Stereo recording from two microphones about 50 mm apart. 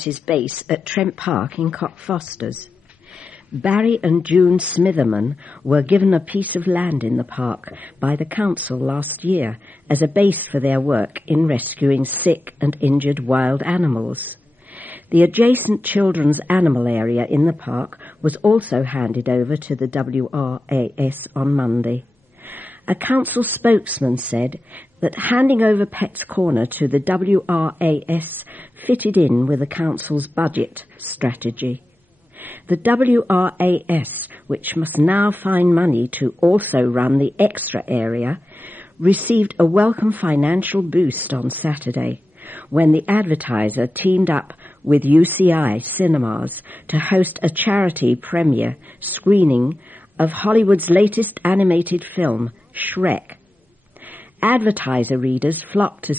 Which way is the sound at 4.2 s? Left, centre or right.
Right.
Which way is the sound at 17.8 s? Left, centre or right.
Right.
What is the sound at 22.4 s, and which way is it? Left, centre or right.
Speech, right.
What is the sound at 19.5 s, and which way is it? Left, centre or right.
Speech, right.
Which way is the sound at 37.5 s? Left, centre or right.
Right.